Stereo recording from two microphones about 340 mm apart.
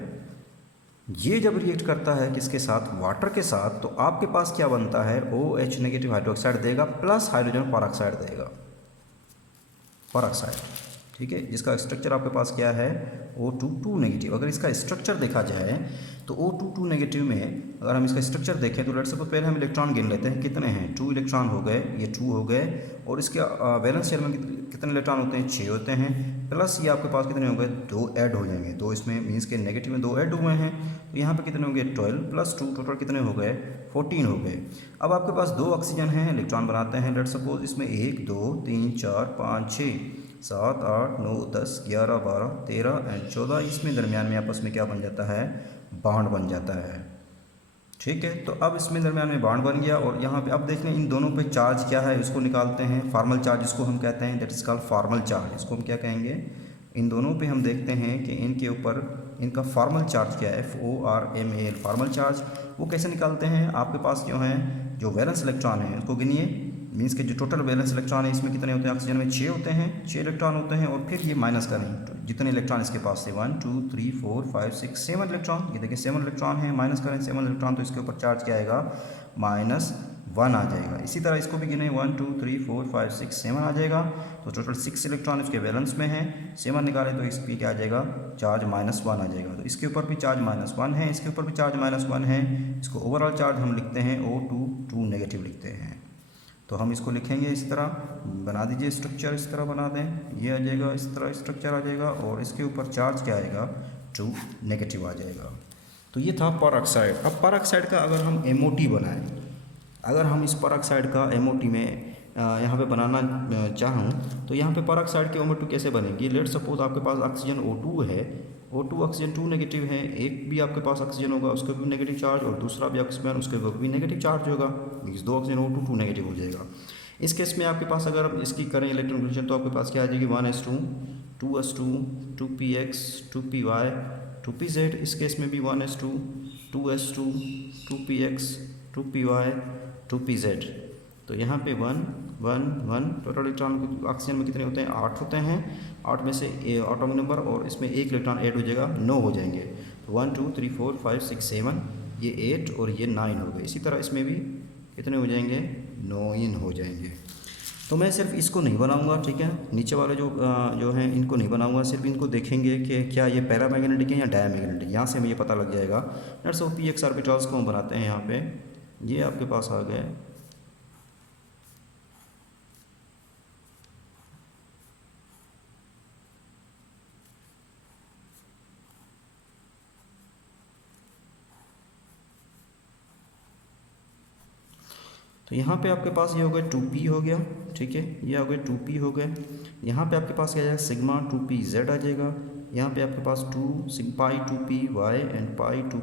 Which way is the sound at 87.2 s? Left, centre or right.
Centre.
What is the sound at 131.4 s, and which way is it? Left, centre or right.
A man's voice, centre.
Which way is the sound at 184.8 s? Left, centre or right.
Centre.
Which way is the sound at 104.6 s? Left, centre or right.
Centre.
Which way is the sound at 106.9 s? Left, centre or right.
Left.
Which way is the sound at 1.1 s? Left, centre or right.
Centre.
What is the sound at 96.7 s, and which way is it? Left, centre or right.
A man's voice, centre.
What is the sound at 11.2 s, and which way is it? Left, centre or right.
A man's voice, centre.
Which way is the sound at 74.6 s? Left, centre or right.
Centre.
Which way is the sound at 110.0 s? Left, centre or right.
Centre.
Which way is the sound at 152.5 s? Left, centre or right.
Centre.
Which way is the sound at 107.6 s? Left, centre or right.
Left.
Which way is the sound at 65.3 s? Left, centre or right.
Centre.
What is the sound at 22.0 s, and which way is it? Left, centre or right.
A man's voice, centre.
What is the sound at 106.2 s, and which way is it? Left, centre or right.
A man's voice, centre.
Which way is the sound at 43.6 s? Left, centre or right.
Centre.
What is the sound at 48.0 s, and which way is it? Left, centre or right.
A man's voice, centre.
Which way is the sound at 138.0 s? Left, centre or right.
Centre.